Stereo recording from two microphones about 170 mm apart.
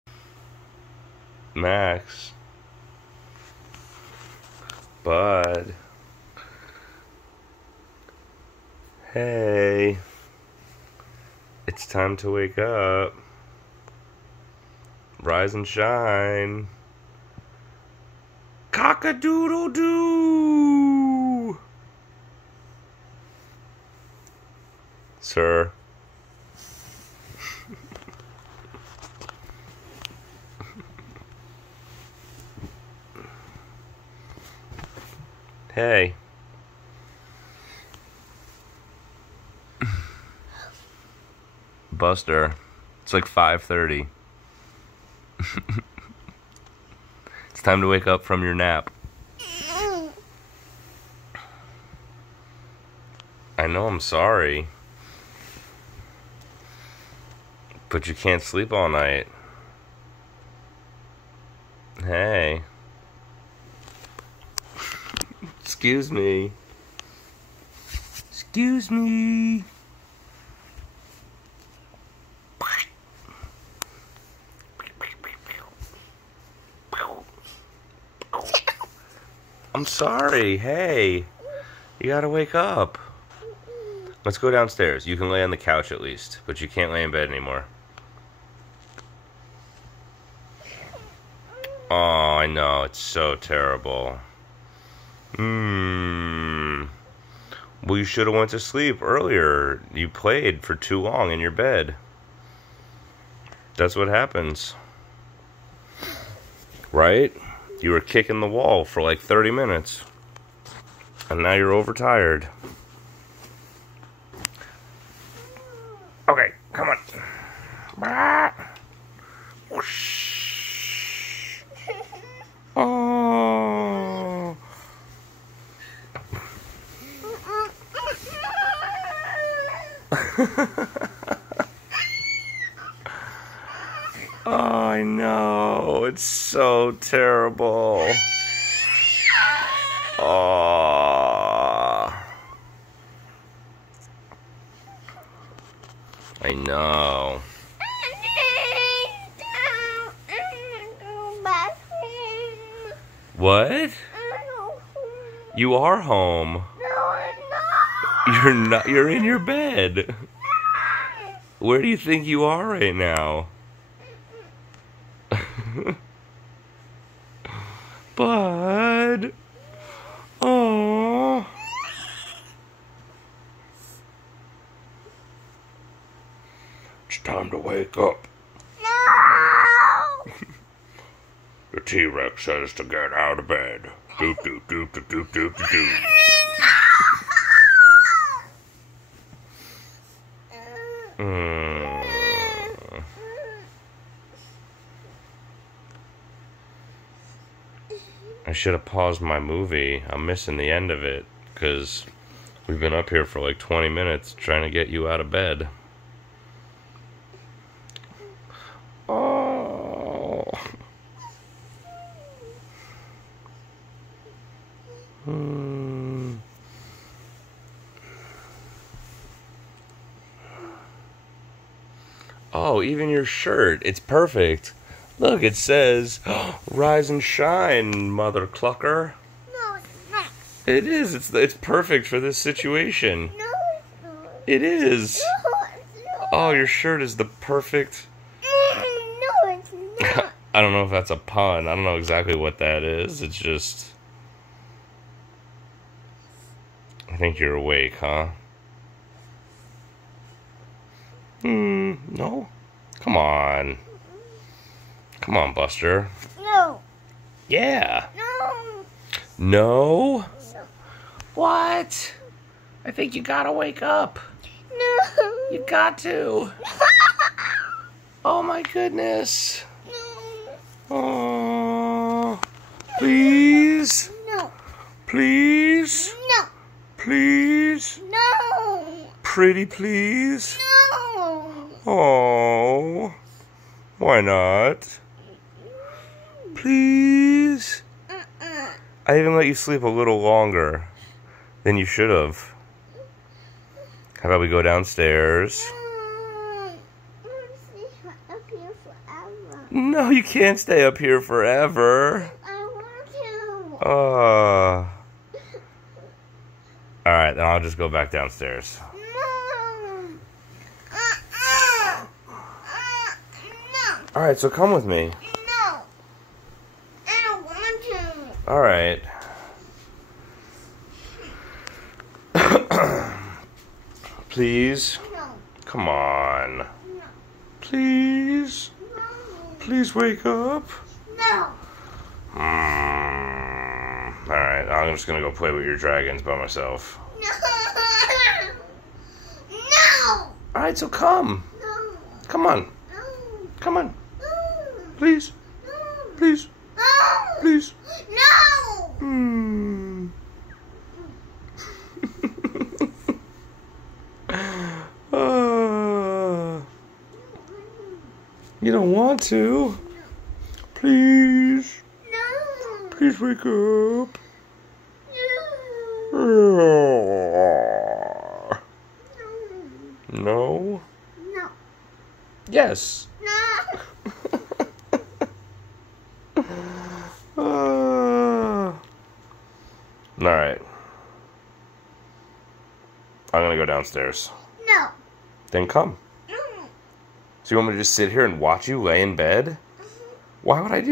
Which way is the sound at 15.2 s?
Centre (ahead or behind).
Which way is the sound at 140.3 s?
10° right (ahead or behind).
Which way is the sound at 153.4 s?
5° right (ahead or behind).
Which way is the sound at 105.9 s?
20° right (ahead or behind).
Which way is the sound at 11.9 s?
5° left (ahead or behind).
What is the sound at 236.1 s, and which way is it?
Speech, 5° right (ahead or behind).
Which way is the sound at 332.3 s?
15° right (ahead or behind).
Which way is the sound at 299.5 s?
5° right (ahead or behind).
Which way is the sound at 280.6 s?
25° right (ahead or behind).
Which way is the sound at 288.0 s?
25° right (ahead or behind).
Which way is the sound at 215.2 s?
15° right (ahead or behind).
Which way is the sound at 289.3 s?
5° left (ahead or behind).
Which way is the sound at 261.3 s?
5° right (ahead or behind).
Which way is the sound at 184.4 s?
5° left (ahead or behind).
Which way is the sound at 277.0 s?
5° left (ahead or behind).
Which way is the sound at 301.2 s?
10° left (ahead or behind).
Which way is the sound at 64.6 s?
20° left (ahead or behind).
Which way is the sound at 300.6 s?
10° left (ahead or behind).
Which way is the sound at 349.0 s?
20° right (ahead or behind).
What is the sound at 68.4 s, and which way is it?
Speech, 15° left (ahead or behind).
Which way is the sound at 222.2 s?
Centre (ahead or behind).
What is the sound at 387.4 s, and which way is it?
Speech, 20° right (ahead or behind).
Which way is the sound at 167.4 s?
5° right (ahead or behind).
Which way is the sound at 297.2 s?
25° right (ahead or behind).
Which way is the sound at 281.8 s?
5° left (ahead or behind).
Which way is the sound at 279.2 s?
Centre (ahead or behind).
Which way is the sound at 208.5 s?
5° right (ahead or behind).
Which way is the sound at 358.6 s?
20° right (ahead or behind).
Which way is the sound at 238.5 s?
20° right (ahead or behind).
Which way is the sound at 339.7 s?
25° right (ahead or behind).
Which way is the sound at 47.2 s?
10° left (ahead or behind).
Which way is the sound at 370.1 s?
10° right (ahead or behind).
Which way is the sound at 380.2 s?
10° right (ahead or behind).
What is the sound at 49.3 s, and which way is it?
Babbling, 25° right (ahead or behind).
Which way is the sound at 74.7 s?
10° left (ahead or behind).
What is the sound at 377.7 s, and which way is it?
Dog, centre (ahead or behind).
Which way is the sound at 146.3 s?
25° right (ahead or behind).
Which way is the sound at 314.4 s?
25° right (ahead or behind).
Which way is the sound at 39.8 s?
Centre (ahead or behind).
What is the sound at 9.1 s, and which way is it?
Speech, 5° right (ahead or behind).